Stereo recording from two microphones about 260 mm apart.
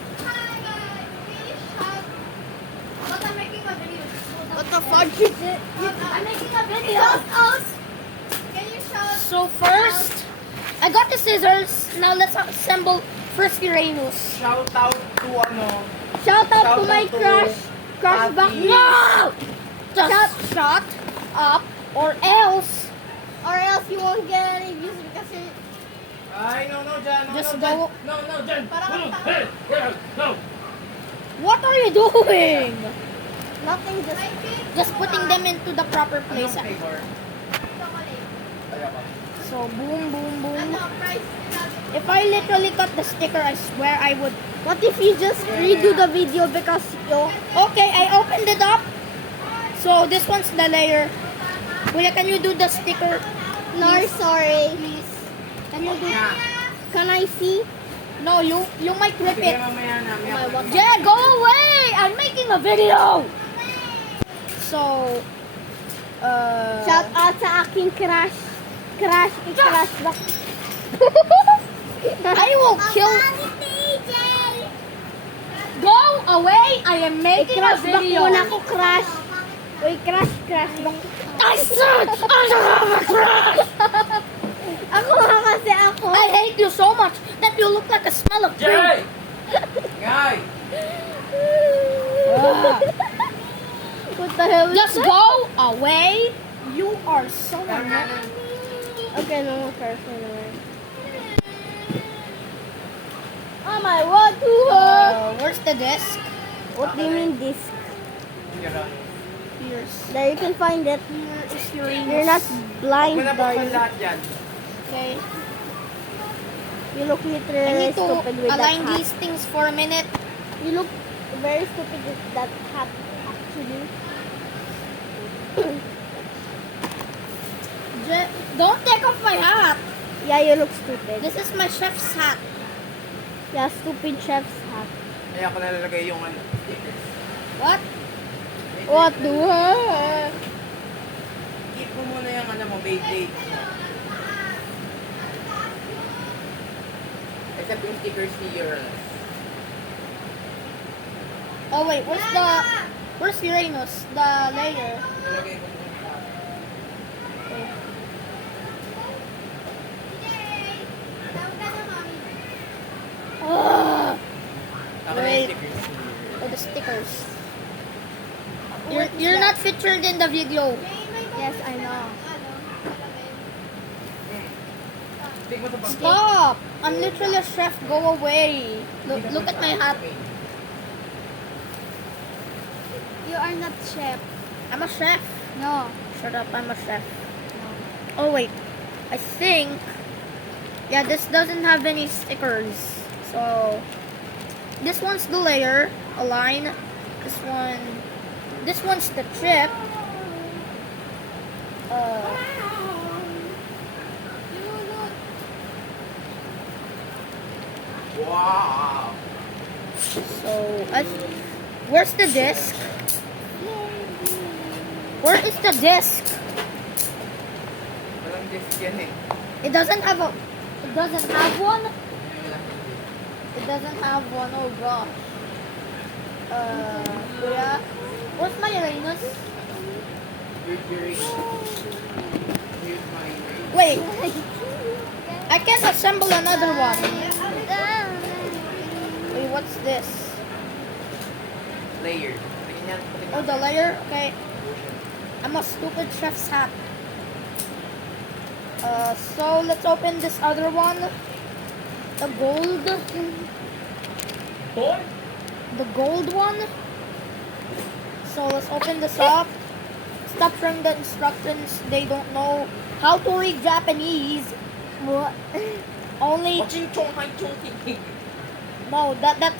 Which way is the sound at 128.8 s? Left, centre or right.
Centre.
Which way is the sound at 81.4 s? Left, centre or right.
Left.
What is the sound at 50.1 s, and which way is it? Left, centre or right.
Speech, centre.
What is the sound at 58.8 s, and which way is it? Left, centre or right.
Speech, centre.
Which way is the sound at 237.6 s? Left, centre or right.
Centre.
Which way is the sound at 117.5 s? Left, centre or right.
Centre.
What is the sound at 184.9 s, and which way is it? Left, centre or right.
A woman's voice, centre.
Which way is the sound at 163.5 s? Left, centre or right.
Centre.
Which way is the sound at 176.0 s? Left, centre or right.
Centre.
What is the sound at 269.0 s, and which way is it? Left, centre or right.
Speech, centre.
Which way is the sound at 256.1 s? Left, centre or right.
Centre.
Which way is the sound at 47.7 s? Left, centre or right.
Centre.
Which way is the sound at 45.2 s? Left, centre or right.
Centre.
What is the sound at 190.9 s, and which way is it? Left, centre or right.
A woman's voice, centre.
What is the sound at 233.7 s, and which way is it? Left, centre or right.
Speech, centre.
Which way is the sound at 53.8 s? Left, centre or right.
Centre.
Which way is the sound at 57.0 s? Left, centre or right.
Centre.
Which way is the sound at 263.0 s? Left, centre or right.
Centre.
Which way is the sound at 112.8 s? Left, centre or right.
Centre.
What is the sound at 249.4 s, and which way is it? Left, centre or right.
Speech, centre.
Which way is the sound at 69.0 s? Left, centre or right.
Centre.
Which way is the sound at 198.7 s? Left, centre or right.
Centre.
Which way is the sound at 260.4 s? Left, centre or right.
Centre.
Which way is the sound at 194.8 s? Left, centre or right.
Centre.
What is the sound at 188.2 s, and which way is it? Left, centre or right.
A woman's voice, centre.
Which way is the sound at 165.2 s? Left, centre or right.
Centre.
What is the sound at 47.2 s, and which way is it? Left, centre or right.
Speech, left.